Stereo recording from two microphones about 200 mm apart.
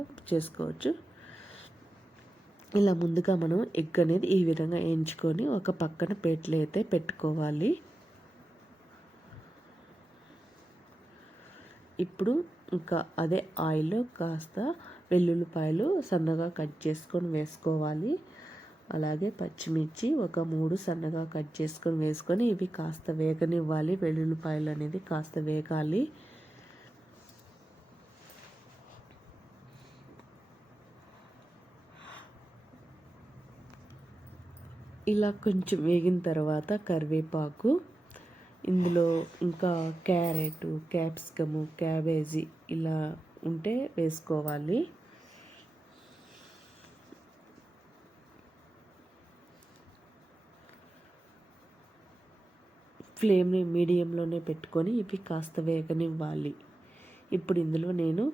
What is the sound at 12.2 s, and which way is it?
Speech, 25° left (ahead or behind).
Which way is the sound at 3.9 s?
10° left (ahead or behind).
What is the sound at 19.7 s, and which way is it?
Speech, 25° left (ahead or behind).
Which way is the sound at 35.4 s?
10° left (ahead or behind).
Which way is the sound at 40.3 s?
10° left (ahead or behind).